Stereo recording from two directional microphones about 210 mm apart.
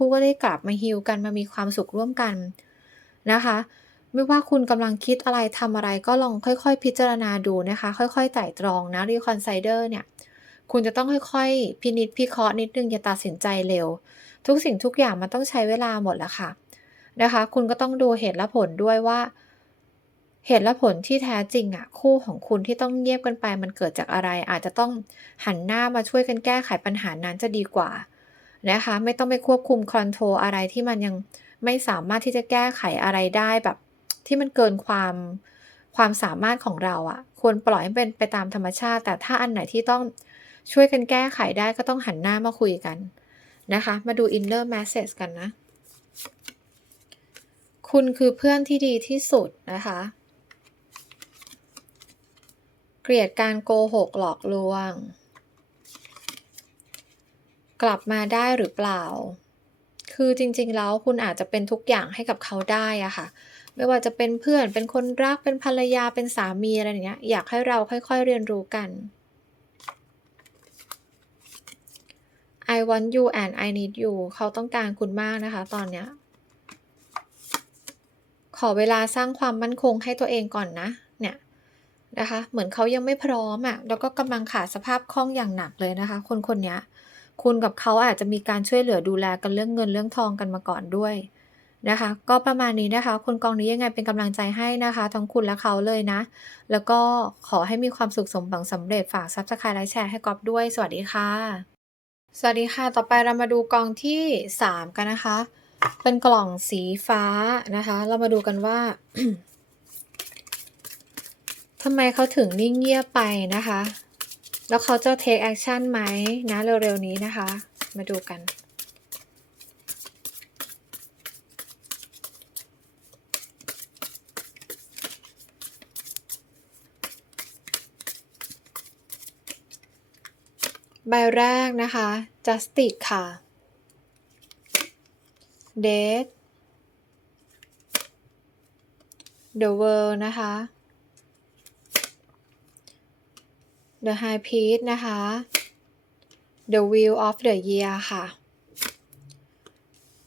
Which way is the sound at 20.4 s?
10° left (ahead or behind).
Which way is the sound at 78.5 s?
Centre (ahead or behind).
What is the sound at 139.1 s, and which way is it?
Speech, centre (ahead or behind).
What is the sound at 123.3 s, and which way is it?
Shuffling cards, 5° right (ahead or behind).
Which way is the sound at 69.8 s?
Centre (ahead or behind).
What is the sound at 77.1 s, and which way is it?
Chopping, centre (ahead or behind).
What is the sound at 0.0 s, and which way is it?
Speech, 10° left (ahead or behind).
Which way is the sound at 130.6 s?
5° right (ahead or behind).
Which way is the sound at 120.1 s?
10° right (ahead or behind).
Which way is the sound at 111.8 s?
10° right (ahead or behind).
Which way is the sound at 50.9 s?
5° right (ahead or behind).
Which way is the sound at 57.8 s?
Centre (ahead or behind).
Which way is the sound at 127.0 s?
5° right (ahead or behind).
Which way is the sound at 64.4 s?
Centre (ahead or behind).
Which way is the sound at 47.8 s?
Centre (ahead or behind).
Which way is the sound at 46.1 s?
5° right (ahead or behind).